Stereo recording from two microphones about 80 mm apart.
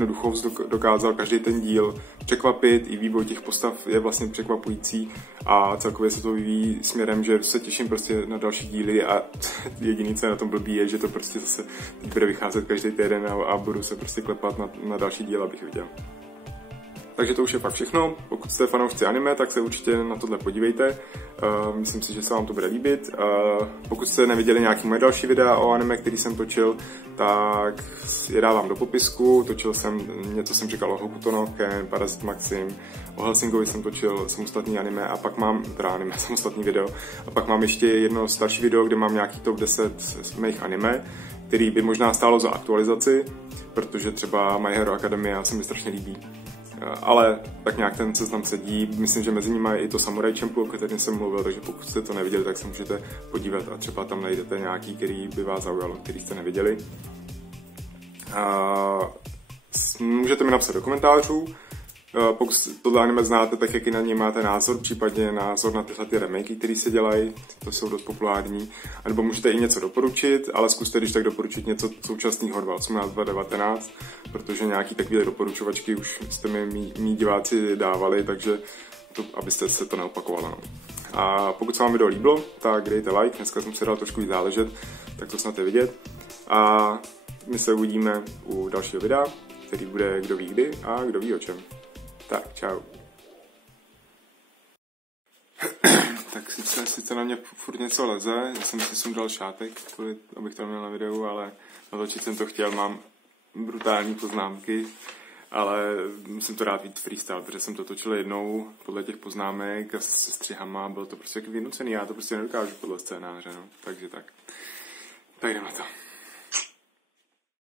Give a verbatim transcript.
Duchovs dokázal každý ten díl překvapit, i vývoj těch postav je vlastně překvapující a celkově se to vyvíjí směrem, že se těším prostě na další díly a jediný, co je na tom blbý, je, že to prostě zase bude vycházet každý týden a, a budu se prostě klepat na, na další díl, abych viděl. Takže to už je fakt všechno. Pokud jste fanoušci anime, tak se určitě na tohle podívejte. Uh, myslím si, že se vám to bude líbit. Uh, pokud jste neviděli nějaký moje další videa o anime, který jsem točil, tak je dávám do popisku. Točil jsem, něco jsem říkal o Hokuto no Ken, Parasit Maxim, o Helsingovi jsem točil samostatný anime a pak mám, teda anime, samostatný video. A pak mám ještě jedno starší video, kde mám nějaký top deset mých anime, který by možná stálo za aktualizaci, protože třeba My Hero Academia se mi strašně líbí. Ale tak nějak ten seznam sedí, myslím, že mezi nimi je i to Samurai Champloo, o kterém jsem mluvil, takže pokud jste to neviděli, tak se můžete podívat a třeba tam najdete nějaký, který by vás zaujalo, který jste neviděli. A můžete mi napsat do komentářů, pokud tohle anime znáte, tak jaký na něj máte názor, případně názor na tyhle ty remakey, které se dělají, to jsou dost populární, anebo můžete i něco doporučit, ale zkuste když tak doporučit něco současného dva tisíce osmnáct dva tisíce devatenáct, protože nějaký takové doporučovačky už jste mi mý, mý diváci dávali, takže to, abyste se to neopakovalo. No. A pokud se vám video líbilo, tak dejte like, dneska jsem si dal trošku víc záležet, tak to snad je vidět. A my se uvidíme u dalšího videa, který bude kdo ví kdy a kdo ví o čem. Tak, čau. Tak sice, sice na mě furt něco leze, já jsem si sundal šátek, kvůli, abych to měl na videu, ale natočit jsem to chtěl, mám brutální poznámky, ale musím to dát víc freestyle, protože jsem to točil jednou podle těch poznámek a se střihama, bylo to prostě jako vynucený, já to prostě nedokážu podle scénáře, no, takže tak. Tak jdeme to.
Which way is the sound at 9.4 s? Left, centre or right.
Right.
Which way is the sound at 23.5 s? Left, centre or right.
Right.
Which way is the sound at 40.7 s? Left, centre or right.
Right.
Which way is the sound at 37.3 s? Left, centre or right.
Right.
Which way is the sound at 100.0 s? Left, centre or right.
Right.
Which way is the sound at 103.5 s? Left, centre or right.
Right.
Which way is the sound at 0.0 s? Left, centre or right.
Right.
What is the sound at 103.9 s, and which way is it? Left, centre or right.
Speech, right.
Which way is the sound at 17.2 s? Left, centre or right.
Right.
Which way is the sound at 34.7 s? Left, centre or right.
Right.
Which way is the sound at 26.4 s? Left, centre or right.
Right.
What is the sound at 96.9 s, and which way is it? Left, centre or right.
Speech, centre.